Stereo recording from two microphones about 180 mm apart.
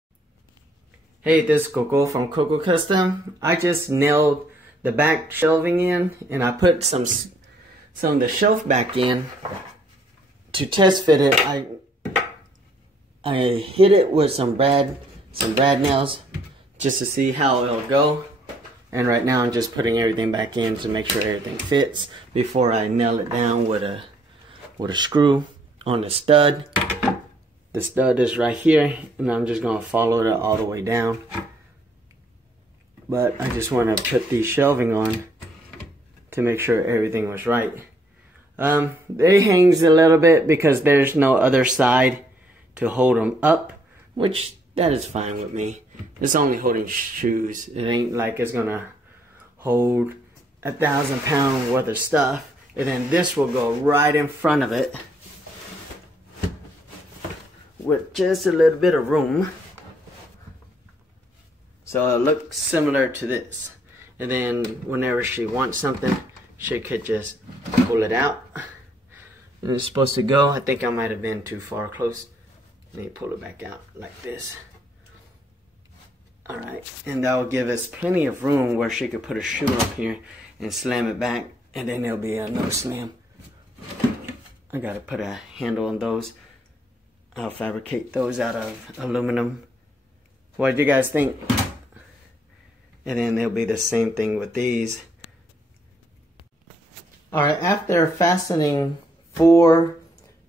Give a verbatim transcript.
Hey, this is Coco from Coco Custom. I just nailed the back shelving in, and I put some some of the shelf back in to test fit it. I I hit it with some brad some brad nails just to see how it'll go. And right now I'm just putting everything back in to make sure everything fits before I nail it down with a with a screw on the stud. The stud is right here, and I'm just gonna follow it all the way down. But I just want to put the shelving on to make sure everything was right. Um, it hangs a little bit because there's no other side to hold them up, which that is fine with me. It's only holding shoes. It ain't like it's gonna hold a thousand pound worth of stuff. And then this will go right in front of it with just a little bit of room, so it looks similar to this. And then whenever she wants something, she could just pull it out, and it's supposed to go. I think I might have been too far close. Let me pull it back out like this. Alright, and that will give us plenty of room where she could put a shoe up here and slam it back, and then there'll be a no slam. I gotta put a handle on those. I'll fabricate those out of aluminum. What do you guys think? And then it'll be the same thing with these. Alright, after fastening four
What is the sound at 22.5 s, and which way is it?
Speech, 35° right (ahead or behind).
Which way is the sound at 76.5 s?
15° right (ahead or behind).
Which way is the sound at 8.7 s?
30° right (ahead or behind).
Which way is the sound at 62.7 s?
10° right (ahead or behind).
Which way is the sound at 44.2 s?
30° right (ahead or behind).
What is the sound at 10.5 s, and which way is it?
Speech, 30° right (ahead or behind).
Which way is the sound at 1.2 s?
5° right (ahead or behind).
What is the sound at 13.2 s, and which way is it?
Speech, 30° right (ahead or behind).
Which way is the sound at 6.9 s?
45° right (ahead or behind).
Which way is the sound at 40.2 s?
15° right (ahead or behind).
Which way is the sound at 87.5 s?
5° left (ahead or behind).